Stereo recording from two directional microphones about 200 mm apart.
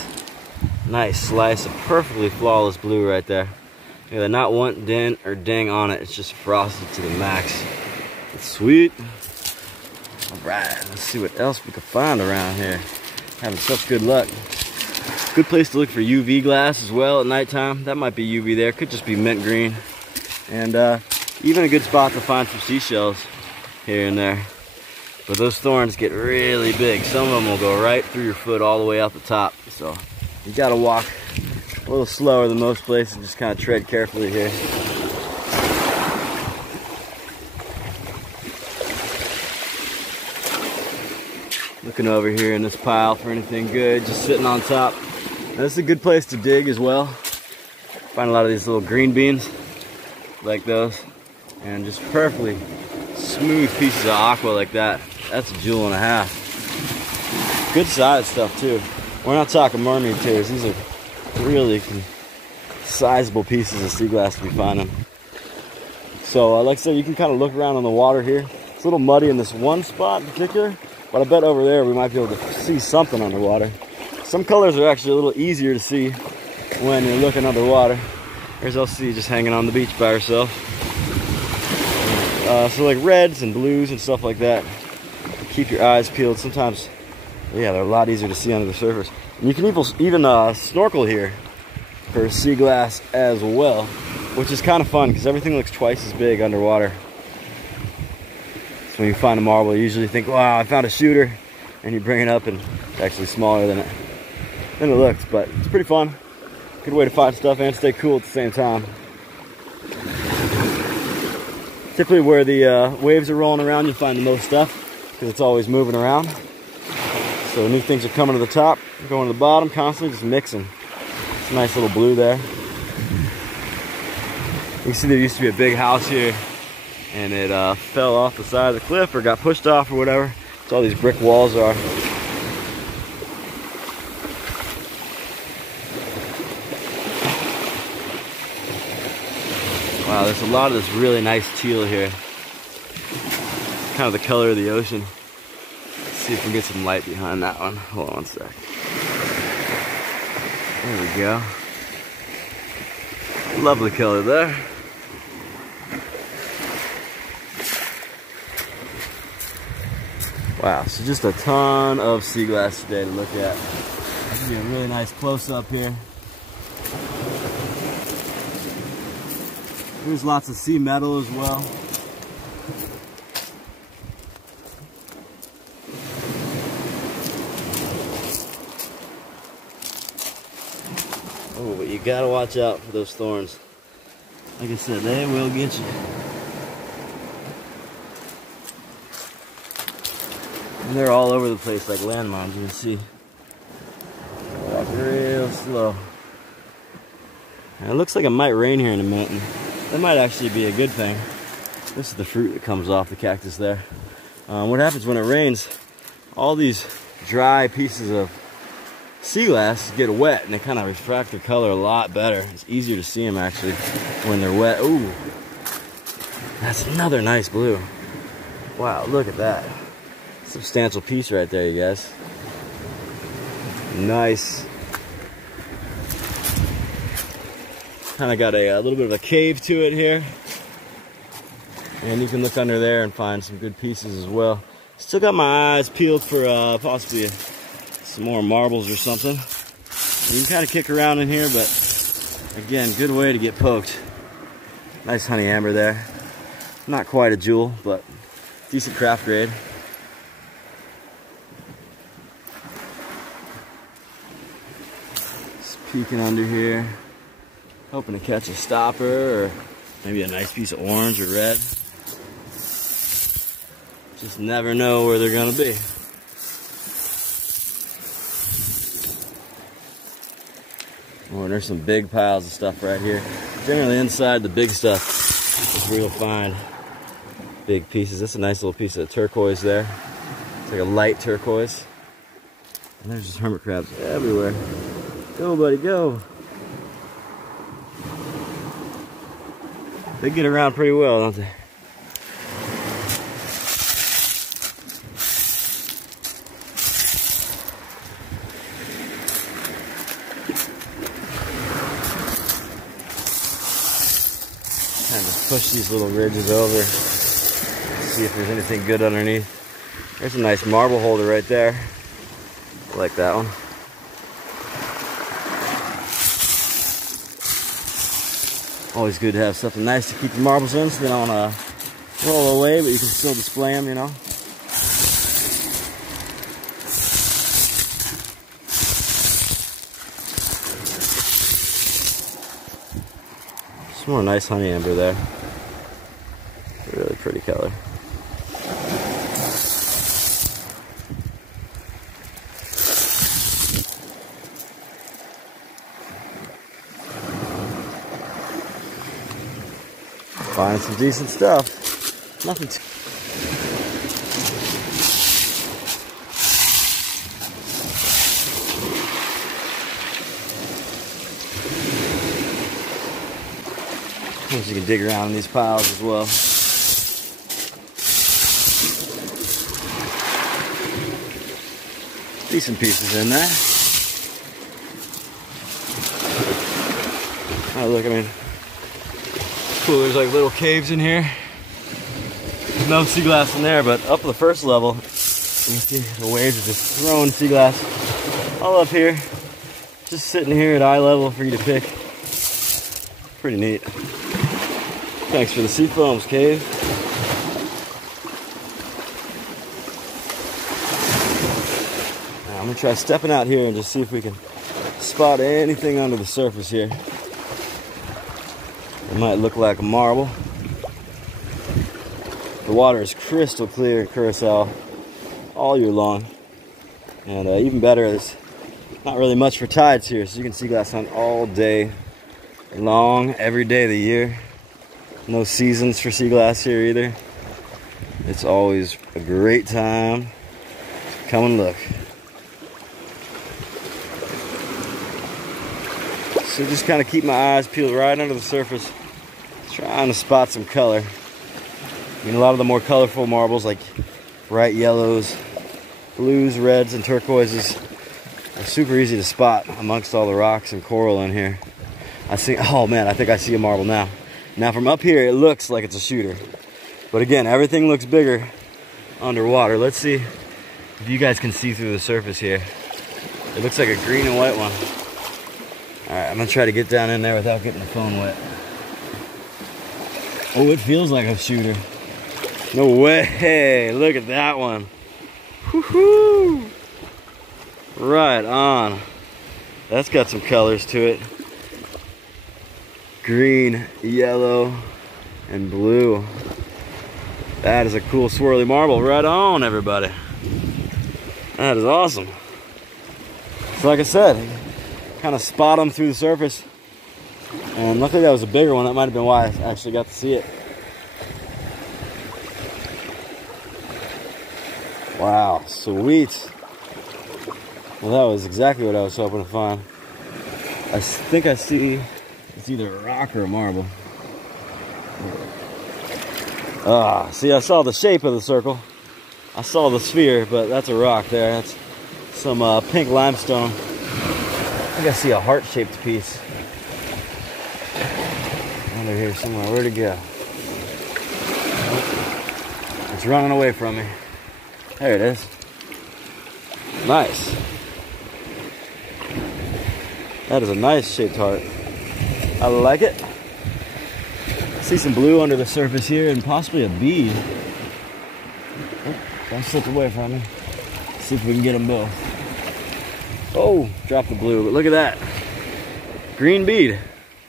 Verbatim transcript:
Nice slice of perfectly flawless blue right there. Look at that, not one dent or ding on it. It's just frosted to the max. It's sweet. All right, let's see what else we can find around here. Having such good luck. Good place to look for U V glass as well at nighttime. That might be U V there, could just be mint green. And uh, even a good spot to find some seashells here and there. But those thorns get really big. Some of them will go right through your foot all the way out the top. So you gotta walk a little slower than most places, just kind of tread carefully here. Looking over here in this pile for anything good, just sitting on top. Now, this is a good place to dig as well. Find a lot of these little green beans like those, and just perfectly smooth pieces of aqua like that. That's a jewel and a half. Good size stuff too. We're not talking mermaid tears. These are really sizable pieces of sea glass to be finding. So uh, like I said, you can kind of look around on the water here. It's a little muddy in this one spot in particular, but I bet over there we might be able to see something underwater. Some colors are actually a little easier to see when you're looking underwater. There's L C just hanging on the beach by herself. Uh, so like reds and blues and stuff like that. Keep your eyes peeled. Sometimes, yeah, they're a lot easier to see under the surface. And you can even, even uh, snorkel here for sea glass as well, which is kind of fun because everything looks twice as big underwater. So when you find a marble, you usually think, wow, I found a shooter, and you bring it up and it's actually smaller than it, than it looks. But it's pretty fun. Good way to find stuff and stay cool at the same time. Typically where the uh, waves are rolling around, you'll find the most stuff because it's always moving around. So new things are coming to the top, going to the bottom, constantly just mixing. It's a nice little blue there. You can see there used to be a big house here, and it uh, fell off the side of the cliff or got pushed off or whatever. That's all these brick walls are. Wow, there's a lot of this really nice teal here. It's kind of the color of the ocean. Let's see if we can get some light behind that one. Hold on one sec. There we go. Lovely color there. Wow, so just a ton of sea glass today to look at. I'll give you a really nice close-up here. There's lots of sea metal as well. Oh, but you gotta watch out for those thorns. Like I said, they will get you. And they're all over the place like landmines, you can see. Walk real slow. And it looks like it might rain here in a minute. That might actually be a good thing. This is the fruit that comes off the cactus there. Um, what happens when it rains, all these dry pieces of sea glass get wet and they kind of refract their color a lot better. It's easier to see them actually when they're wet. Ooh, that's another nice blue. Wow, look at that. Substantial piece right there, you guys. Nice. Kind of got a, a little bit of a cave to it here, and you can look under there and find some good pieces as well. Still got my eyes peeled for uh, possibly some more marbles or something. You can kind of kick around in here, but again, good way to get poked. Nice honey amber there. Not quite a jewel, but decent craft grade. Just peeking under here. Hoping to catch a stopper or maybe a nice piece of orange or red. Just never know where they're gonna be. Oh, and there's some big piles of stuff right here. Generally inside the big stuff is where you'll find big pieces. That's a nice little piece of turquoise there. It's like a light turquoise. And there's just hermit crabs everywhere. Go, buddy, go. They get around pretty well, don't they? Kind of push these little ridges over. See if there's anything good underneath. There's a nice marble holder right there. I like that one. Always good to have something nice to keep your marbles in so they don't uh, roll away, but you can still display them, you know. Some more nice honey amber there. Really pretty color. Find some decent stuff. Nothing too you can dig around in these piles as well. Decent pieces in there. Oh look, I mean, cool, there's like little caves in here. No sea glass in there, but up the first level, you can see the waves are just throwing sea glass all up here. Just sitting here at eye level for you to pick. Pretty neat. Thanks for the sea foams, cave. Now I'm gonna try stepping out here and just see if we can spot anything under the surface here. It might look like a marble. The water is crystal clear in Curacao all year long. And uh, even better, there's not really much for tides here, so you can sea glass hunt all day long, every day of the year. No seasons for sea glass here either. It's always a great time. Come and look. So just kind of keep my eyes peeled right under the surface, trying to spot some color. I mean, a lot of the more colorful marbles, like bright yellows, blues, reds, and turquoises, are super easy to spot amongst all the rocks and coral in here. I see, oh man, I think I see a marble now. Now from up here, it looks like it's a shooter. But again, everything looks bigger underwater. Let's see if you guys can see through the surface here. It looks like a green and white one. All right, I'm gonna try to get down in there without getting the phone wet. Oh, it feels like a shooter. No way, look at that one. Woohoo! Right on. That's got some colors to it. Green, yellow, and blue. That is a cool swirly marble. Right on, everybody. That is awesome. So like I said, kind of spot them through the surface. And luckily that was a bigger one. That might have been why I actually got to see it. Wow, sweet. Well, that was exactly what I was hoping to find. I think I see, it's either a rock or a marble. Ah, see, I saw the shape of the circle. I saw the sphere, but that's a rock there. That's some uh, pink limestone. I think I see a heart-shaped piece under here somewhere. Where'd it go? Oh, it's running away from me. There it is. Nice. That is a nice shaped heart. I like it. I see some blue under the surface here and possibly a bead. Oh, don't slip away from me. Let's see if we can get them both. Oh, drop the blue, but look at that. Green bead.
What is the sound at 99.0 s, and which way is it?
Speech, 5° left (ahead or behind).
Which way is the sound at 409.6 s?
10° left (ahead or behind).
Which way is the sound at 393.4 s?
15° left (ahead or behind).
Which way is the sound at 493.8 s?
10° left (ahead or behind).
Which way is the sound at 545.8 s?
25° left (ahead or behind).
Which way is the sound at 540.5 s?
10° left (ahead or behind).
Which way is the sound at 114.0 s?
40° left (ahead or behind).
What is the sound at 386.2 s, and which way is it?
Speech, 10° left (ahead or behind).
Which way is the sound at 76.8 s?
20° left (ahead or behind).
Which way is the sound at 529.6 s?
20° left (ahead or behind).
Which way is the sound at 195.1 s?
15° left (ahead or behind).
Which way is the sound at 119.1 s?
5° left (ahead or behind).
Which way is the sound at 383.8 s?
20° left (ahead or behind).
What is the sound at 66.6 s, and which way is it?
Speech, 30° left (ahead or behind).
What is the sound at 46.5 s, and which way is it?
Speech, 20° left (ahead or behind).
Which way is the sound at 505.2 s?
15° left (ahead or behind).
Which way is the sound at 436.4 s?
20° left (ahead or behind).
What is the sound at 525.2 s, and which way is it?
Speech, 20° left (ahead or behind).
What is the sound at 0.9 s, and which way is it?
Speech, centre (ahead or behind).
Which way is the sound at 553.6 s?
30° left (ahead or behind).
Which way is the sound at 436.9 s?
15° left (ahead or behind).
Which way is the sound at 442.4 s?
10° left (ahead or behind).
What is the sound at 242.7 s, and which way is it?
Speech, 25° left (ahead or behind).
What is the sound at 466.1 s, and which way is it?
Speech, 10° left (ahead or behind).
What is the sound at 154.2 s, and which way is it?
Speech, 5° right (ahead or behind).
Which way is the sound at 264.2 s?
25° left (ahead or behind).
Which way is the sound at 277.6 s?
30° left (ahead or behind).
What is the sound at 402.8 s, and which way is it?
Speech, 15° left (ahead or behind).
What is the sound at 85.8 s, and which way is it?
Speech, 5° left (ahead or behind).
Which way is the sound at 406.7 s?
35° left (ahead or behind).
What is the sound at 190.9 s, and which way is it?
Speech, 10° left (ahead or behind).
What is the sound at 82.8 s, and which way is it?
Speech, 5° left (ahead or behind).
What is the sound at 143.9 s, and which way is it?
Speech, 10° left (ahead or behind).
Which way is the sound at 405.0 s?
15° left (ahead or behind).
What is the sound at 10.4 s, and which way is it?
Speech, centre (ahead or behind).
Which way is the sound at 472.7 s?
15° left (ahead or behind).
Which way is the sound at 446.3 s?
15° left (ahead or behind).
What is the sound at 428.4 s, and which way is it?
Speech, centre (ahead or behind).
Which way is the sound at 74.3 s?
15° left (ahead or behind).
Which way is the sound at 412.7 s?
25° left (ahead or behind).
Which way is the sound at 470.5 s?
50° left (ahead or behind).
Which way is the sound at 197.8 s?
25° left (ahead or behind).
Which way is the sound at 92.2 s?
15° left (ahead or behind).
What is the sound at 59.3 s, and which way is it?
Speech, centre (ahead or behind).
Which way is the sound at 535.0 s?
10° left (ahead or behind).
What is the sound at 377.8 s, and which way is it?
Speech, 15° left (ahead or behind).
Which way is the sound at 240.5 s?
30° left (ahead or behind).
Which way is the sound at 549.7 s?
40° left (ahead or behind).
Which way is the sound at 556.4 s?
5° left (ahead or behind).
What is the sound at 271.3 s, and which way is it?
Speech, 20° left (ahead or behind).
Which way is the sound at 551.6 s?
45° left (ahead or behind).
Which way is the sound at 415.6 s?
20° left (ahead or behind).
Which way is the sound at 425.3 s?
20° left (ahead or behind).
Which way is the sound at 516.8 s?
15° left (ahead or behind).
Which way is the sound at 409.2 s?
30° left (ahead or behind).